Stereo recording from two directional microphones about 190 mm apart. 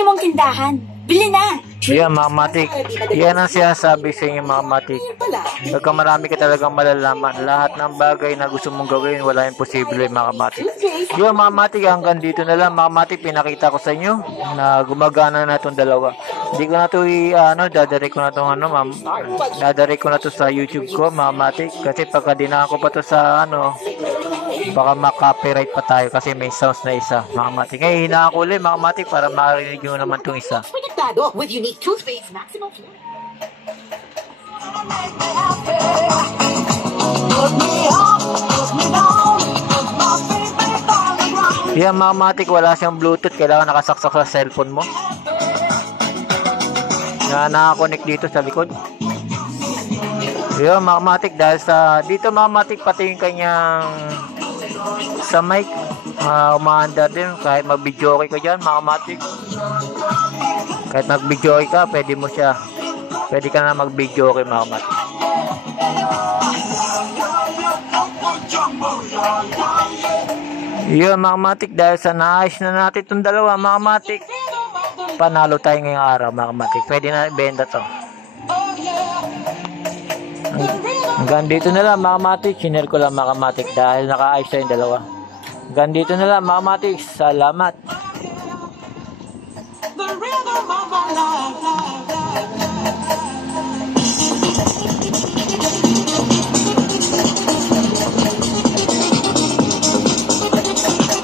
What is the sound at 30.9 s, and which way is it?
Speech, 10° right (ahead or behind).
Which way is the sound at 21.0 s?
40° left (ahead or behind).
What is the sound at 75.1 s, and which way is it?
Speech, 35° left (ahead or behind).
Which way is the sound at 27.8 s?
25° left (ahead or behind).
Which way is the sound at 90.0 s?
Centre (ahead or behind).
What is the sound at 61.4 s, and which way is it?
Speech, 20° left (ahead or behind).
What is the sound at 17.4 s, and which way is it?
A man's voice, 40° left (ahead or behind).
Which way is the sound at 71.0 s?
25° left (ahead or behind).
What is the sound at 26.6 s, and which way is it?
Speech, 35° left (ahead or behind).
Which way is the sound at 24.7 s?
40° left (ahead or behind).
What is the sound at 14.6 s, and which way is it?
A man's voice, 35° left (ahead or behind).